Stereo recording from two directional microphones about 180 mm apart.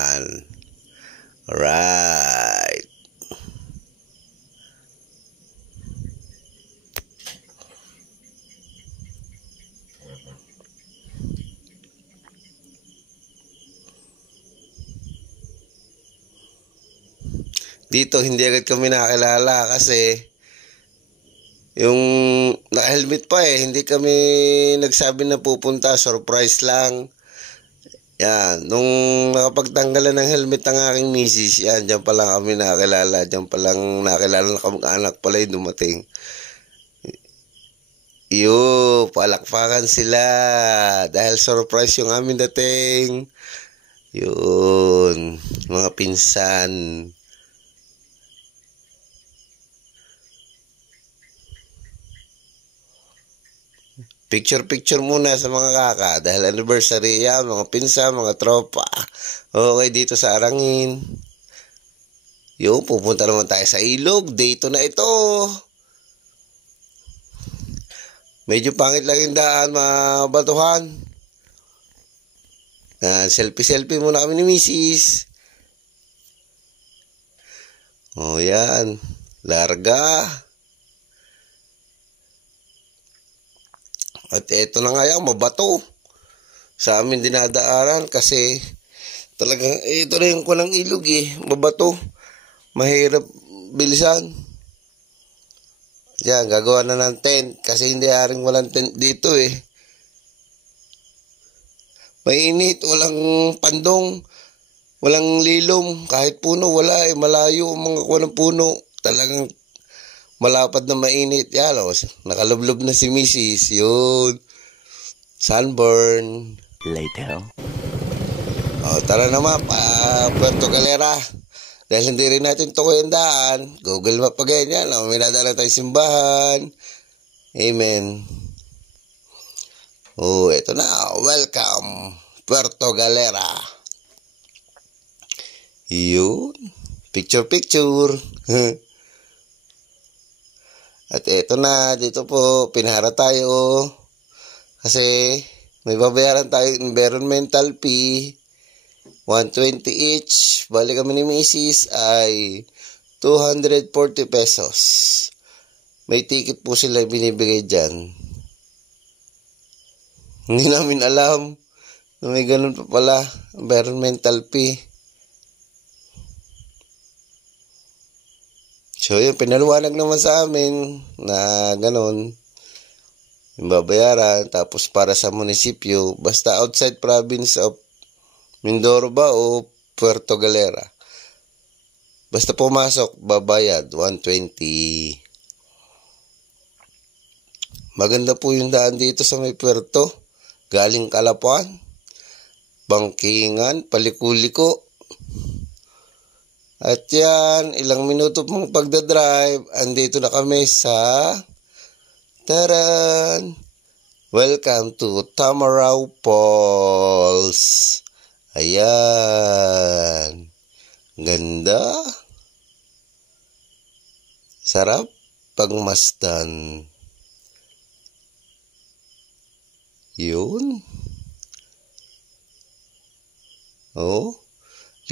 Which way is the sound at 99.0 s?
40° right (ahead or behind).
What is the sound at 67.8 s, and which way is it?
A man's voice, 35° right (ahead or behind).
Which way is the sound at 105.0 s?
30° right (ahead or behind).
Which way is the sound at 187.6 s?
30° right (ahead or behind).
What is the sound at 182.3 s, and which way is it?
Speech, 30° right (ahead or behind).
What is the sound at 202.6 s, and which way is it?
Speech, 30° right (ahead or behind).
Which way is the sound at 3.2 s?
30° right (ahead or behind).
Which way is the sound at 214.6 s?
25° right (ahead or behind).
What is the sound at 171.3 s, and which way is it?
A man's voice, 30° right (ahead or behind).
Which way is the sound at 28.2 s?
40° right (ahead or behind).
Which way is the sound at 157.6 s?
25° right (ahead or behind).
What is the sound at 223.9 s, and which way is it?
Speech, 25° right (ahead or behind).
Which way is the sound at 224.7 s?
25° right (ahead or behind).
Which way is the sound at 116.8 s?
Centre (ahead or behind).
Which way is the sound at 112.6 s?
30° right (ahead or behind).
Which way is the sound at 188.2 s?
30° right (ahead or behind).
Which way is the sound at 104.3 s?
40° right (ahead or behind).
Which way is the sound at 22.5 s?
35° right (ahead or behind).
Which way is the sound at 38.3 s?
35° right (ahead or behind).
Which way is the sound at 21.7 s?
30° right (ahead or behind).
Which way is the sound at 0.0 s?
40° right (ahead or behind).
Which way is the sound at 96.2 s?
20° right (ahead or behind).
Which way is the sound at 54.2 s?
35° right (ahead or behind).